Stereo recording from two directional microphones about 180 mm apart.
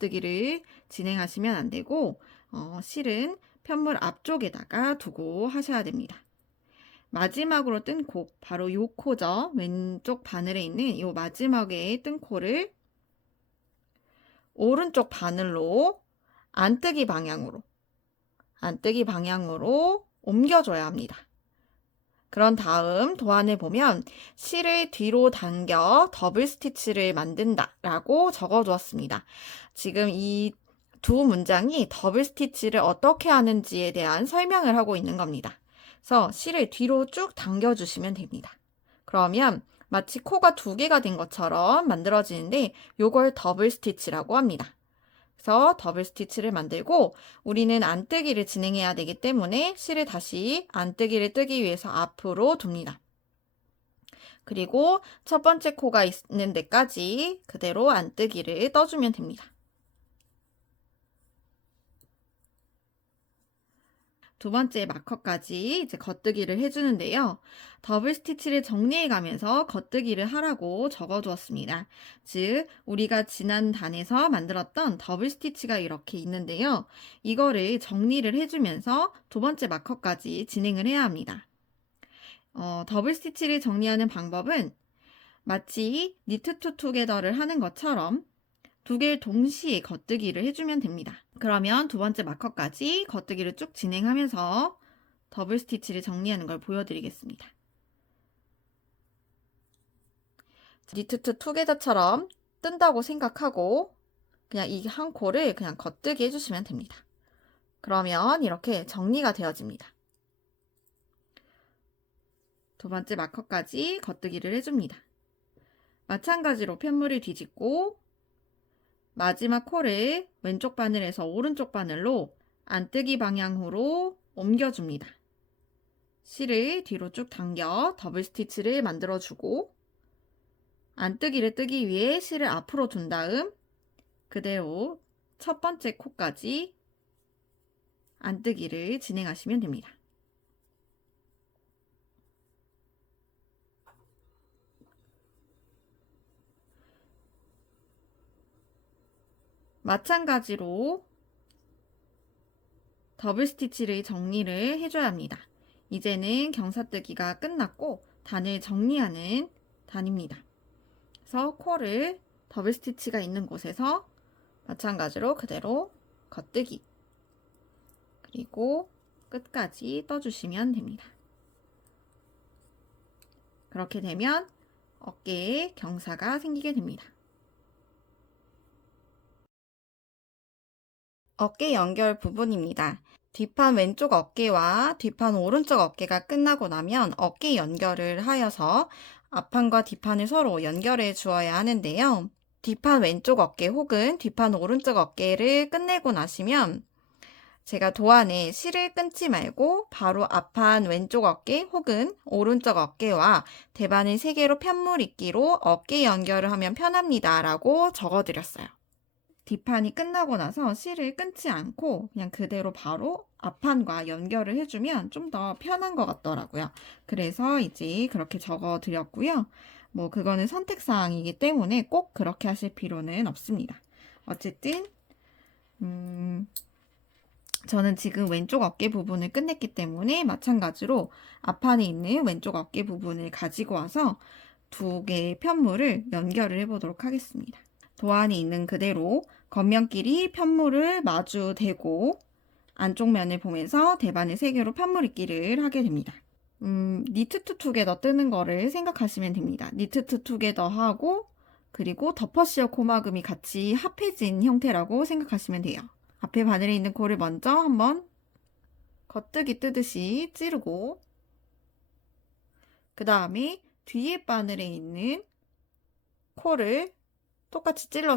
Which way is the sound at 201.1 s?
55° left (ahead or behind).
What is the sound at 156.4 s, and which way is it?
A woman's voice, 30° left (ahead or behind).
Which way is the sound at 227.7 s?
45° left (ahead or behind).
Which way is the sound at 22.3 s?
35° left (ahead or behind).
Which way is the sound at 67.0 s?
30° left (ahead or behind).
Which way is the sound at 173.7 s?
25° left (ahead or behind).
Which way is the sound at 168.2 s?
30° left (ahead or behind).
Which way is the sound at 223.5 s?
30° left (ahead or behind).